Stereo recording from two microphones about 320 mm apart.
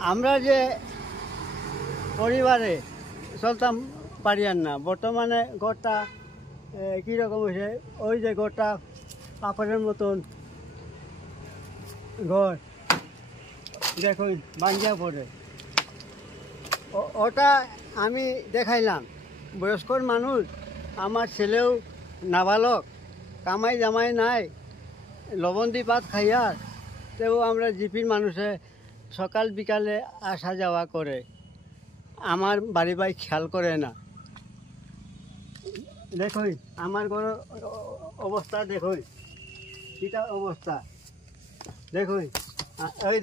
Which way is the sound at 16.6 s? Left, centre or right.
Centre.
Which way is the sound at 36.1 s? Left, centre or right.
Centre.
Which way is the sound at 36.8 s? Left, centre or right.
Centre.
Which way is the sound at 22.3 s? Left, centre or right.
Centre.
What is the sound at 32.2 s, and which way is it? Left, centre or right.
Speech, centre.